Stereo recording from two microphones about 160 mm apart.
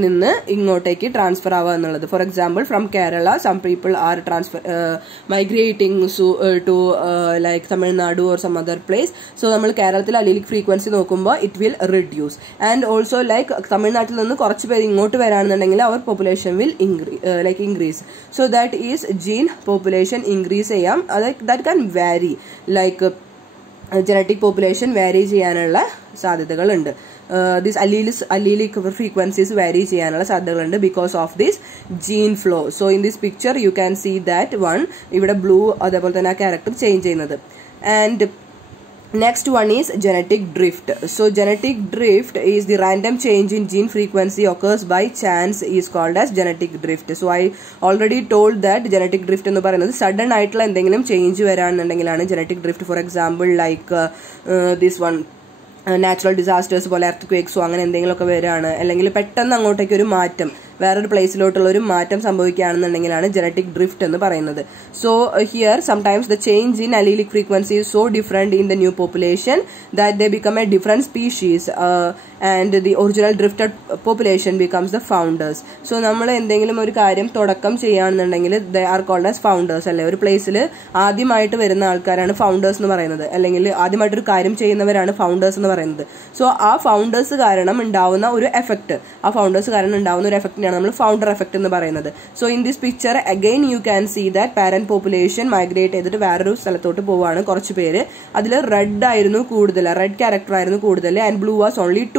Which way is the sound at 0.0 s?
20° right (ahead or behind).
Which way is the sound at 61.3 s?
15° right (ahead or behind).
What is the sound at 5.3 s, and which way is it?
Mantra, 30° right (ahead or behind).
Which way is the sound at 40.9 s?
20° right (ahead or behind).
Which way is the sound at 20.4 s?
20° right (ahead or behind).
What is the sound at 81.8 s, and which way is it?
A woman's voice, 15° right (ahead or behind).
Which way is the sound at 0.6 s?
15° right (ahead or behind).